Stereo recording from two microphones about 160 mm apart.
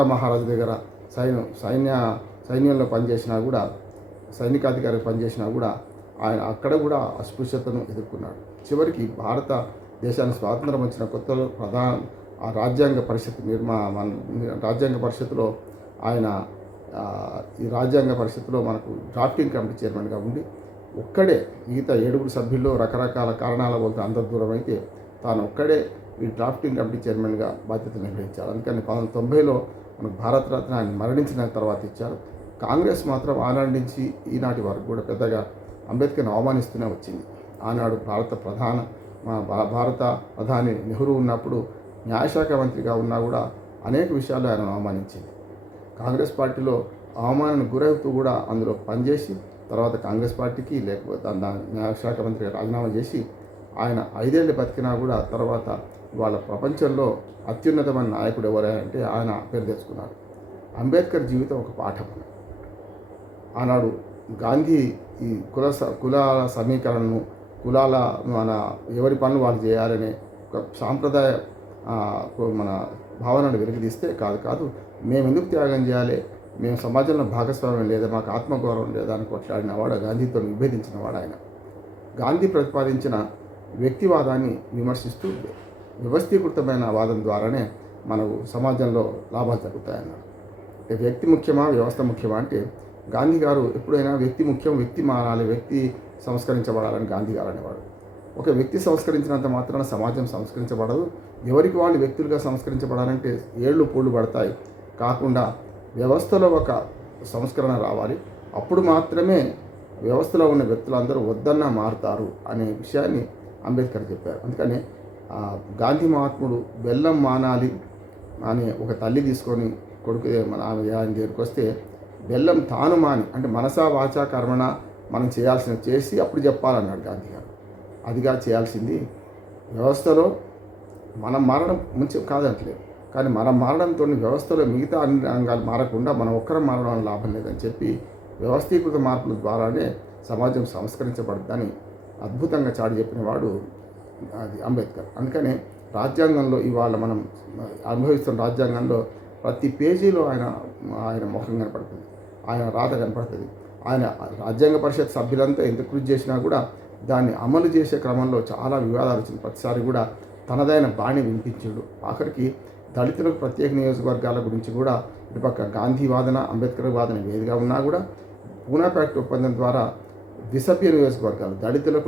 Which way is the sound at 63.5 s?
15° right (ahead or behind).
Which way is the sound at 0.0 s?
15° right (ahead or behind).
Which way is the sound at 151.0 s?
15° right (ahead or behind).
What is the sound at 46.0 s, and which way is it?
Speech, 15° right (ahead or behind).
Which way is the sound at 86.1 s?
15° right (ahead or behind).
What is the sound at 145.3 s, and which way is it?
A man's voice, 15° right (ahead or behind).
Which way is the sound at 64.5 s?
15° right (ahead or behind).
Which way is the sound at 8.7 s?
15° right (ahead or behind).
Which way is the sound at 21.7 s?
15° right (ahead or behind).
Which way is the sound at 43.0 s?
15° right (ahead or behind).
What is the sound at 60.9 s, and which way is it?
Speech, 15° right (ahead or behind).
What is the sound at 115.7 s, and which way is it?
Speech, 15° right (ahead or behind).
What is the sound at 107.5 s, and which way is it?
Speech, 15° right (ahead or behind).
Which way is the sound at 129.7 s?
15° right (ahead or behind).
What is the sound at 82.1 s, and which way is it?
Speech, 15° right (ahead or behind).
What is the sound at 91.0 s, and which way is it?
Speech, 15° right (ahead or behind).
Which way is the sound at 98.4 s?
15° right (ahead or behind).